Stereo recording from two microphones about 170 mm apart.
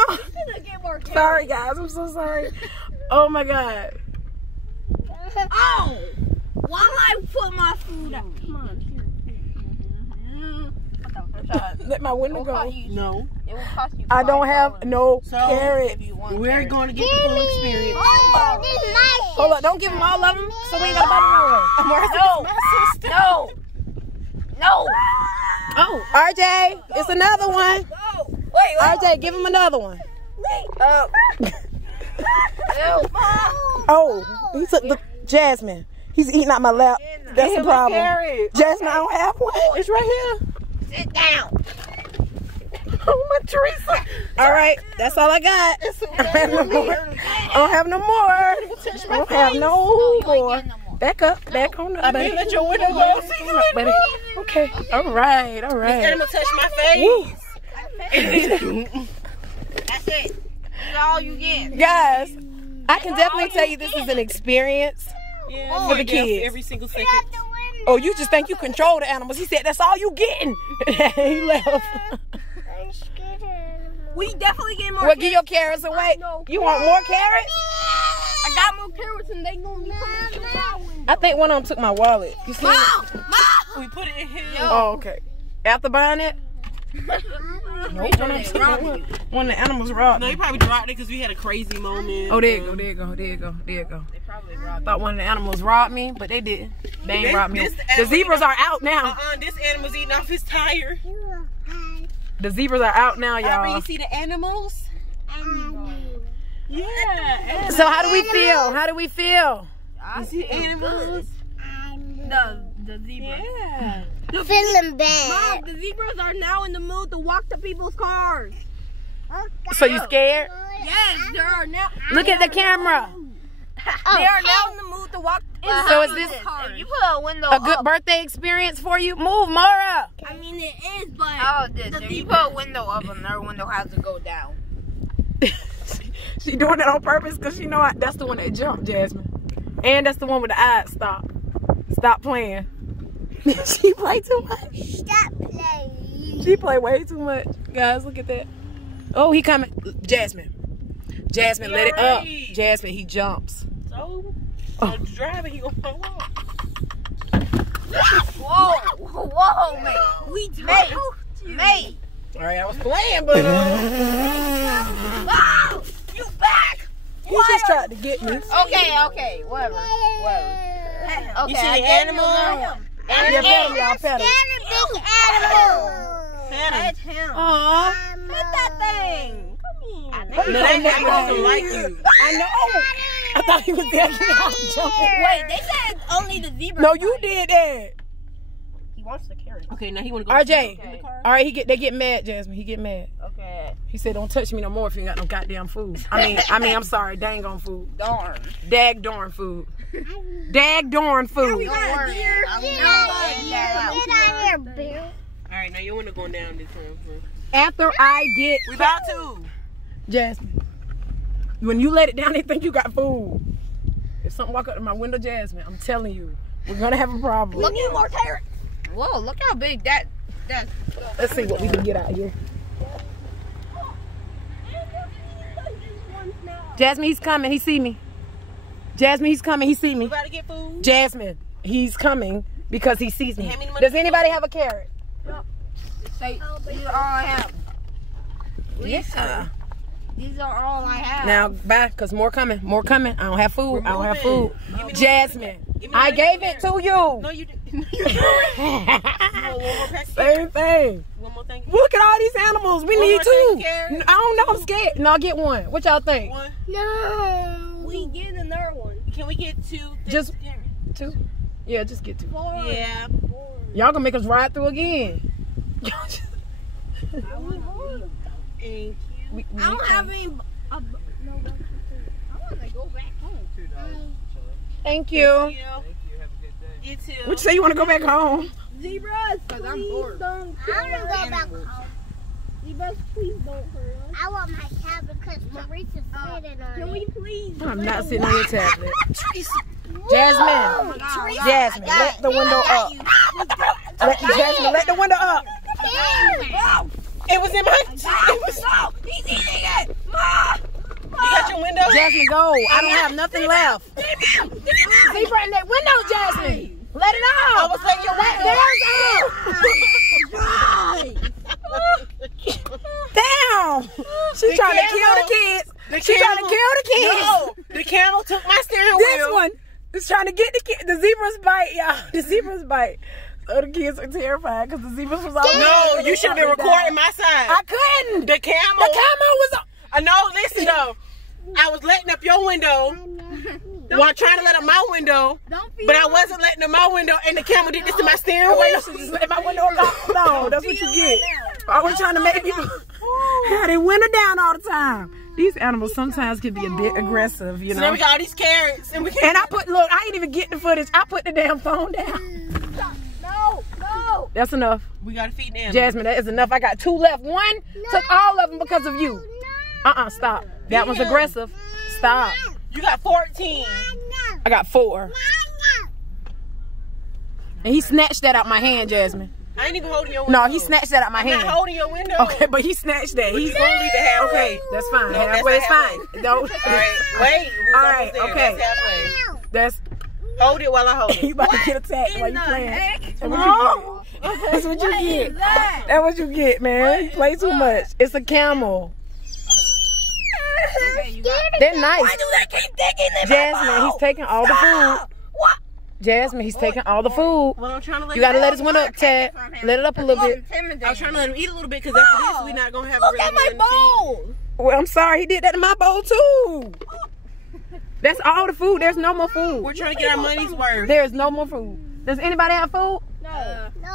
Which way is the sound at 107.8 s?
Centre (ahead or behind).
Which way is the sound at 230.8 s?
35° right (ahead or behind).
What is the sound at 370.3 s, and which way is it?
Speech, 20° right (ahead or behind).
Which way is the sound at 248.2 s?
45° right (ahead or behind).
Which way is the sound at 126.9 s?
30° left (ahead or behind).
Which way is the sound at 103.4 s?
60° left (ahead or behind).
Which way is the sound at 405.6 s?
40° left (ahead or behind).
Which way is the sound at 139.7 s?
10° left (ahead or behind).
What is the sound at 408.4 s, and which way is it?
Speech, 10° left (ahead or behind).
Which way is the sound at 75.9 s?
15° right (ahead or behind).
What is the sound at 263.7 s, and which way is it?
Speech, 35° right (ahead or behind).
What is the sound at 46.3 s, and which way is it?
Speech, 15° right (ahead or behind).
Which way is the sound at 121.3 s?
25° right (ahead or behind).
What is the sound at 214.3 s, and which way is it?
A woman's voice, 30° right (ahead or behind).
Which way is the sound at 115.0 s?
70° left (ahead or behind).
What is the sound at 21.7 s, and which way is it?
Speech, 80° right.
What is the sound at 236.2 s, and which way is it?
Speech, 20° right (ahead or behind).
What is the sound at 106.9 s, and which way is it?
Speech, 75° left (ahead or behind).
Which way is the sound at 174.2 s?
80° left.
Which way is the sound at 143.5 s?
15° right (ahead or behind).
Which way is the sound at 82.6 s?
20° left (ahead or behind).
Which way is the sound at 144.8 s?
70° right (ahead or behind).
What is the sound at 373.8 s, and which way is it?
A man's voice, 75° left (ahead or behind).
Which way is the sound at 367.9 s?
20° right (ahead or behind).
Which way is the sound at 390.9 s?
70° left (ahead or behind).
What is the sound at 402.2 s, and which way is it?
A woman's voice, 35° left (ahead or behind).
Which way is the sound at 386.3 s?
20° left (ahead or behind).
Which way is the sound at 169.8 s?
60° left (ahead or behind).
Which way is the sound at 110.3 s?
85° right.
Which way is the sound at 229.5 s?
25° right (ahead or behind).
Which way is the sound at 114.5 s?
65° left (ahead or behind).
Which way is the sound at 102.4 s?
10° right (ahead or behind).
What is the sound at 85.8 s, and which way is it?
A man's voice, 25° left (ahead or behind).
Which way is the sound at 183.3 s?
40° right (ahead or behind).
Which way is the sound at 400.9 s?
45° right (ahead or behind).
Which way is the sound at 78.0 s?
60° left (ahead or behind).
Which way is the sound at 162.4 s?
45° left (ahead or behind).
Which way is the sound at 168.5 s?
35° left (ahead or behind).